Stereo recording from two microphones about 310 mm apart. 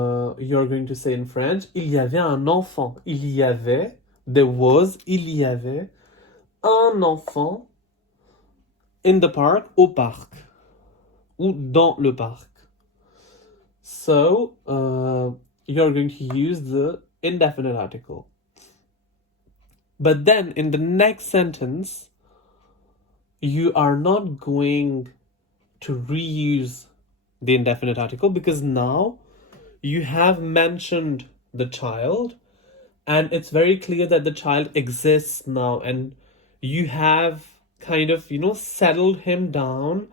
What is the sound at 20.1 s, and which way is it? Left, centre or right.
Speech, left.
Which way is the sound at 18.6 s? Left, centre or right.
Left.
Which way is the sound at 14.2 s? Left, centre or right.
Left.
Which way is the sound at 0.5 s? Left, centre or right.
Left.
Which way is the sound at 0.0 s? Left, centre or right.
Left.